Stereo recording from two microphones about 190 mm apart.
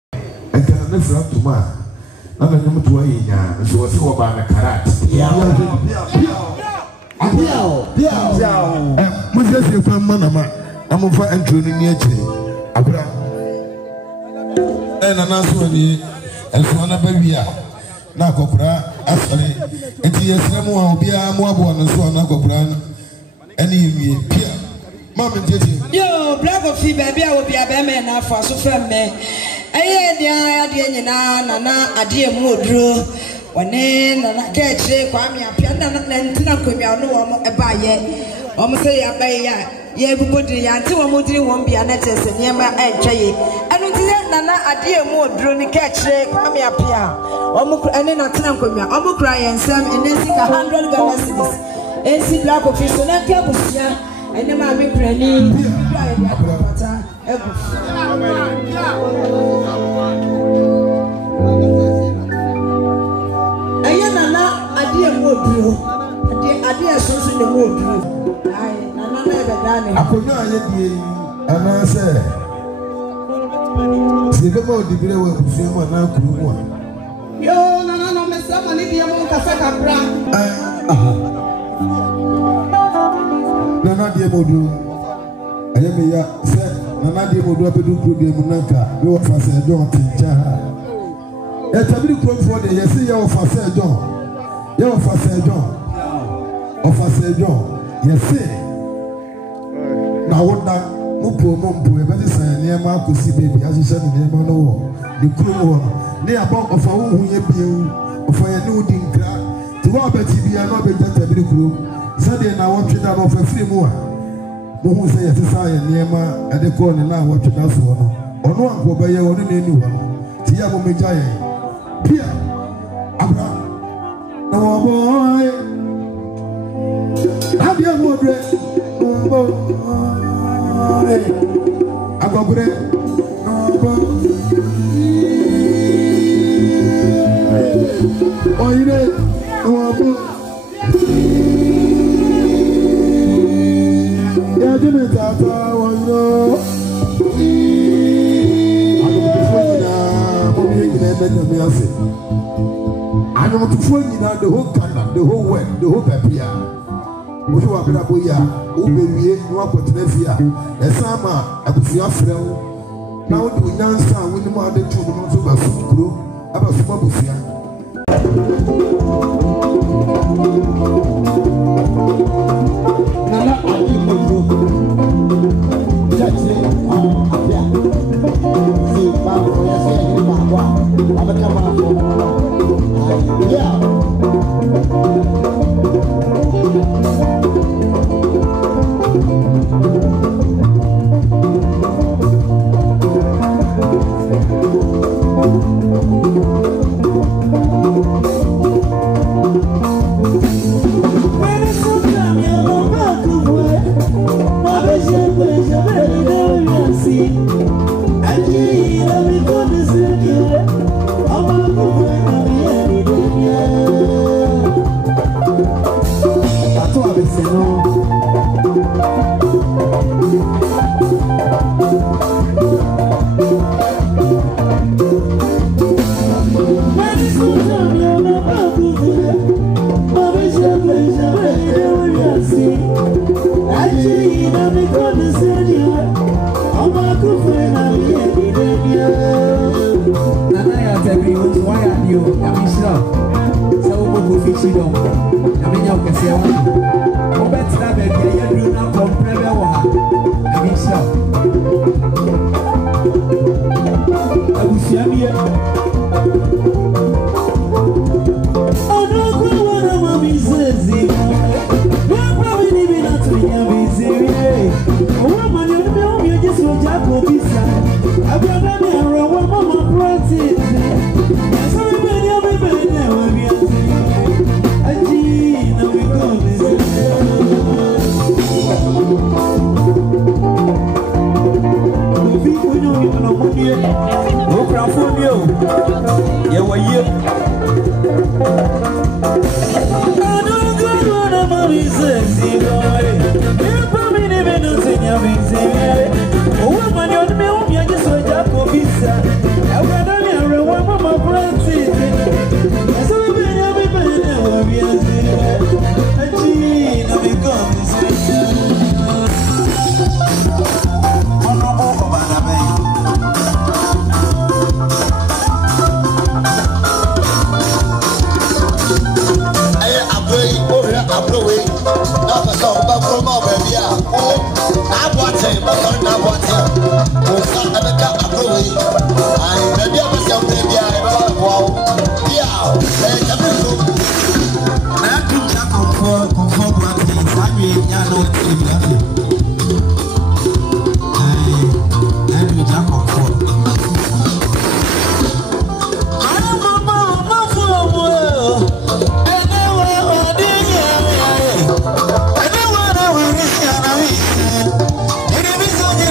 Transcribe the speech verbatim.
And then I never have to man. I'm going to do it. So what's your band? Karat. Yeah, yeah, yeah. Must you find Manama? I'm over entering near Chile. Abra. And an answer, and so on a baby. Now, Copra, actually, it is someone be a more and so on a Copran. Any Pierre. Mamma, yo, black of fee, baby, I will be a baby now for so firm me. I had the idea, Nana, a dear mood. One end and I can't say, Kwame, a piano, and Tina, a buy yet. Almost say a bay, ye, everybody, and two more won't be a netters and near my egg tray. And with that, Nana, a dear mood, drone, catch, Kwame, a piano. Almost any not Tina, almost cry and some, and then sing a hundred galaxies. And see black of fish, and I can't see. I never make ready. I am not a dear wood. A dear source in the wood. I never done it. I could not yet and I said, see the more the beer will be one now. Yo, no, no, no, Miss Somebody, the amount of second brand. Nana de modu ayeme ya se nana de modu abedu pro de munanka be wo fa se don tincha e tabiri pro for de yesi ya wo fa se don ya wo fa se don o fa se don yesi na woda mu pro mo mpo e be se ne ma akosi baby asese ne ma no wo de kro wo ne aba o fa wo hu ye biu o fa ye ne udi nkra ti wo abeti bia no be tabiri pro Sunday na what you done of a free more. Who say a society near my at the corner now what you done for or no one go by your own anyone. Tiago Majay. Pia Abra. No boy. Have you more bread? No boy. I got bread. No boy. Oh, you know, no boy. Yeah, give me that one, no. I don't want to phone you now the whole Canada, the whole world, the whole papia. Who are Braboya, who baby, no one could never. A summer at the Fiafro. Now we dance and we know the two months of a food group about Subabufia. Nana, I give you. That's it. I'm here. See, Papa, I say, I'm a camera. Yeah.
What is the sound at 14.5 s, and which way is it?
Music, 25° left (ahead or behind).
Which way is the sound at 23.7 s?
45° left (ahead or behind).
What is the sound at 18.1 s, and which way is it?
Music, 45° left (ahead or behind).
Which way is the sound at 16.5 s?
35° left (ahead or behind).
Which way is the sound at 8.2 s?
40° left (ahead or behind).